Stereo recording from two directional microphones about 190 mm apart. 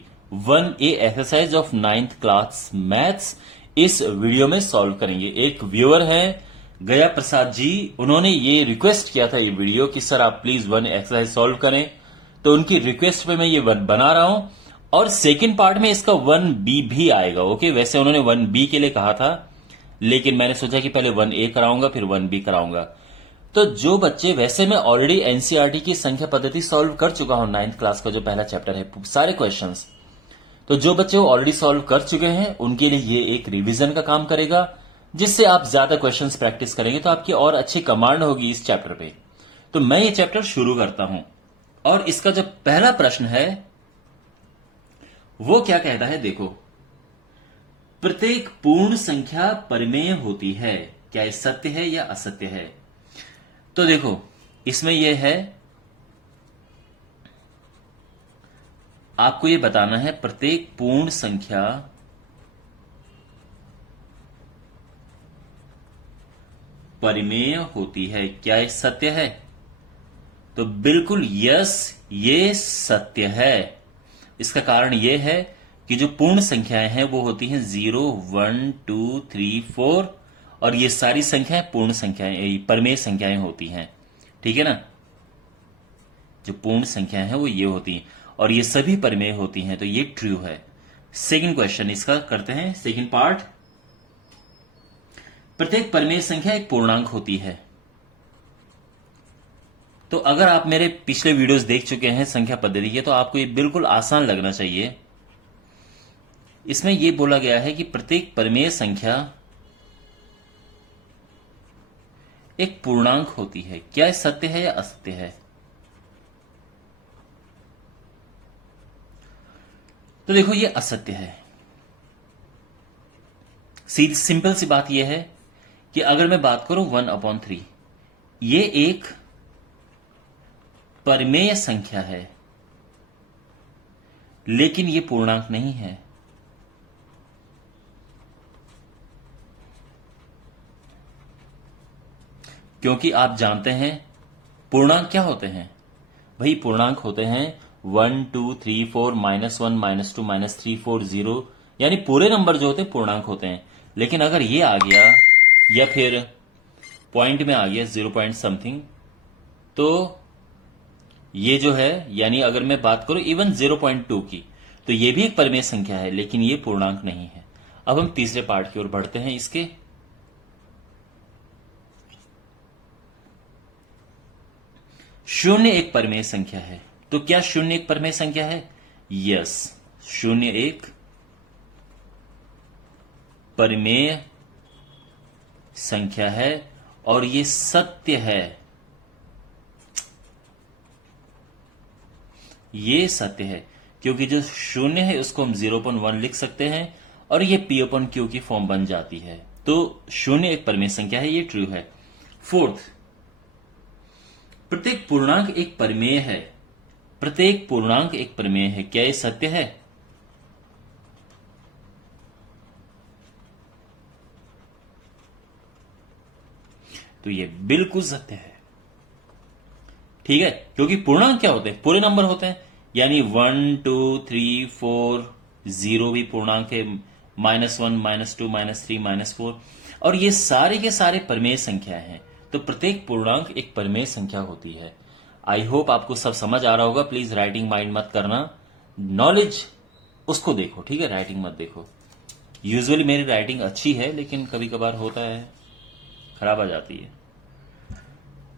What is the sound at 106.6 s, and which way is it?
Speech, 50° right (ahead or behind).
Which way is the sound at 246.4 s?
45° right (ahead or behind).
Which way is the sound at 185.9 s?
45° right (ahead or behind).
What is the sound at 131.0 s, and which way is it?
Speech, 50° right (ahead or behind).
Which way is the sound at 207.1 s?
45° right (ahead or behind).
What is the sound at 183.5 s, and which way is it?
Speech, 45° right (ahead or behind).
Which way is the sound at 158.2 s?
40° right (ahead or behind).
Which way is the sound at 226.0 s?
45° right (ahead or behind).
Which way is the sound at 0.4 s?
30° right (ahead or behind).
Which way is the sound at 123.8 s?
50° right (ahead or behind).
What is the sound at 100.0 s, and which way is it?
Speech, 55° right (ahead or behind).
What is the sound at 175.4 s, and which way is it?
Speech, 45° right (ahead or behind).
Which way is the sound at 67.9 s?
55° right (ahead or behind).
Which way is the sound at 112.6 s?
55° right (ahead or behind).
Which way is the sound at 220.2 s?
40° right (ahead or behind).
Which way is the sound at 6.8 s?
45° right (ahead or behind).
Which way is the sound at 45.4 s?
45° right (ahead or behind).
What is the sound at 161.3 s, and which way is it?
Speech, 35° right (ahead or behind).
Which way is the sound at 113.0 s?
55° right (ahead or behind).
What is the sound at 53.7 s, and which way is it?
Speech, 60° right (ahead or behind).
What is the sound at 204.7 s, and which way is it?
Speech, 55° right (ahead or behind).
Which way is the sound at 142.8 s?
50° right (ahead or behind).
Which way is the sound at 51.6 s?
50° right (ahead or behind).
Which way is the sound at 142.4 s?
50° right (ahead or behind).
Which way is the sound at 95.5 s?
55° right (ahead or behind).